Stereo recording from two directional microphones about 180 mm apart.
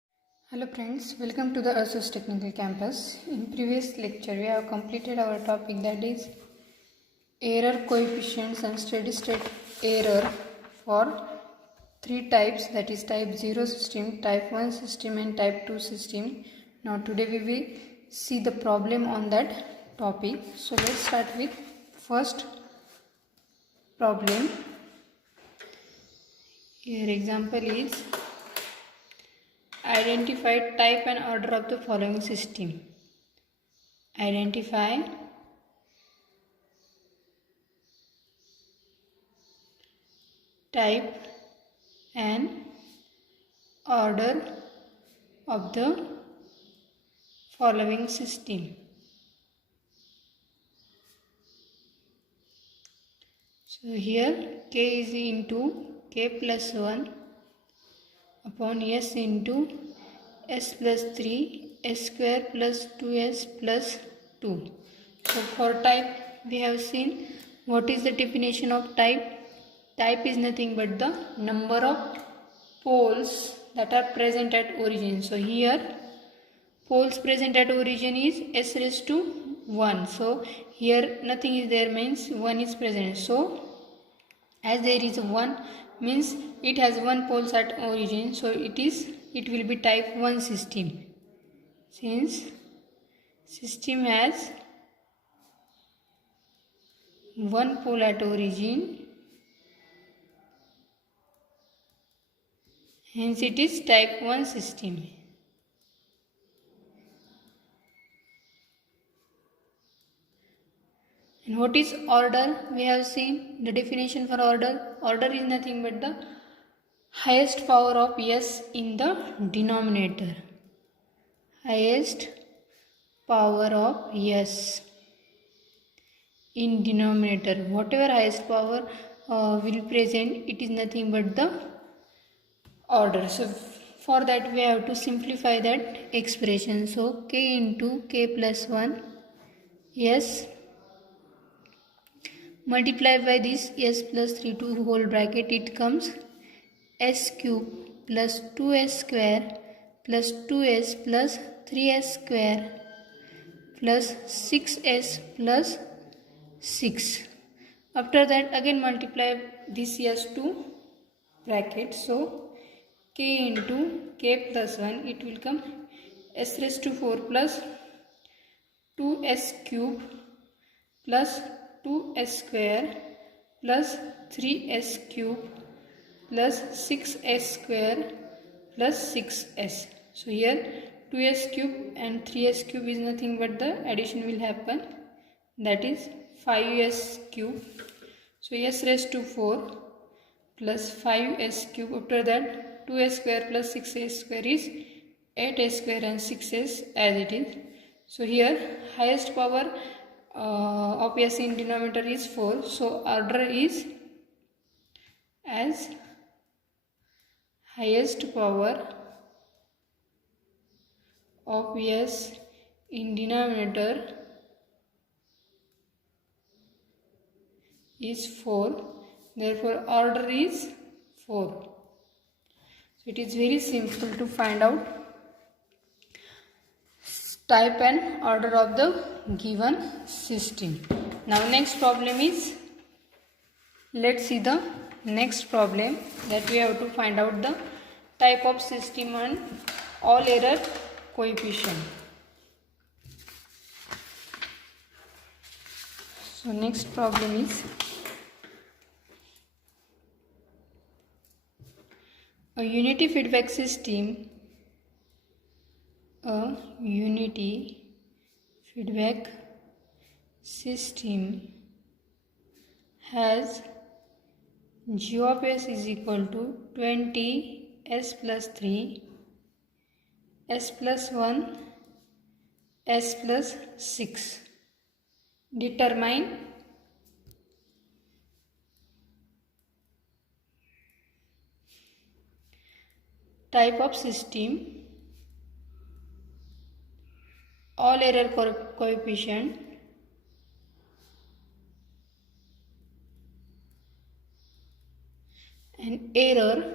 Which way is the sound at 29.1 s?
35° right (ahead or behind).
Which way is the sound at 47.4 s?
40° right (ahead or behind).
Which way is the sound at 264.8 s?
40° right (ahead or behind).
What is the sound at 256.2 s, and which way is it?
A woman's voice, 40° right (ahead or behind).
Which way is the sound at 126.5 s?
40° right (ahead or behind).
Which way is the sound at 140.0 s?
45° right (ahead or behind).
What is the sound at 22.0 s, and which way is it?
A woman's voice, 20° right (ahead or behind).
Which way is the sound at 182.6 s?
35° right (ahead or behind).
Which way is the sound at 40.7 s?
40° right (ahead or behind).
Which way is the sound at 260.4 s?
40° right (ahead or behind).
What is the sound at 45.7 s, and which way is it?
Speech, 40° right (ahead or behind).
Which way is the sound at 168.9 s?
35° right (ahead or behind).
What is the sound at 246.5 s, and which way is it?
A woman's voice, 5° right (ahead or behind).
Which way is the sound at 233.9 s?
10° right (ahead or behind).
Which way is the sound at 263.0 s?
40° right (ahead or behind).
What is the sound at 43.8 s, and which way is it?
A woman's voice, 40° right (ahead or behind).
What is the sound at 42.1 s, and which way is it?
A woman's voice, 40° right (ahead or behind).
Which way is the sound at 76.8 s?
40° right (ahead or behind).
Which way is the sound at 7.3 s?
25° right (ahead or behind).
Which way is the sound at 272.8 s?
40° right (ahead or behind).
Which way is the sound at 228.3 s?
25° right (ahead or behind).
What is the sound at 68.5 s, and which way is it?
A woman's voice, 45° right (ahead or behind).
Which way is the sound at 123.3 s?
45° right (ahead or behind).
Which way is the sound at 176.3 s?
35° right (ahead or behind).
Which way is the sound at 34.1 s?
40° right (ahead or behind).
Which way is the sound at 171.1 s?
35° right (ahead or behind).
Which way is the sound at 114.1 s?
45° right (ahead or behind).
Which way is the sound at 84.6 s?
40° right (ahead or behind).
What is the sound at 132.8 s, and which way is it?
A woman's voice, 35° right (ahead or behind).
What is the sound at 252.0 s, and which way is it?
A woman's voice, 40° right (ahead or behind).